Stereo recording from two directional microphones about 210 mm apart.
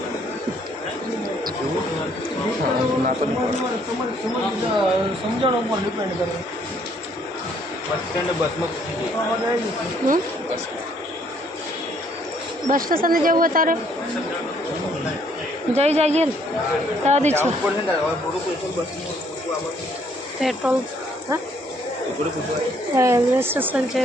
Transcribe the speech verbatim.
સમજણ ઉપર ડિપેન્ડ કરે. બસ સ્ટેન્ડ બસમાં બસ સ્ટેશને જવું અત્યારે જઈ જઈએ ને દાદી છે પેટ્રોલ હા રેલવે સ્ટેશન છે.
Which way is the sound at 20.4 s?
Centre (ahead or behind).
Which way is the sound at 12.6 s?
40° right (ahead or behind).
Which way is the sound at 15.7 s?
30° right (ahead or behind).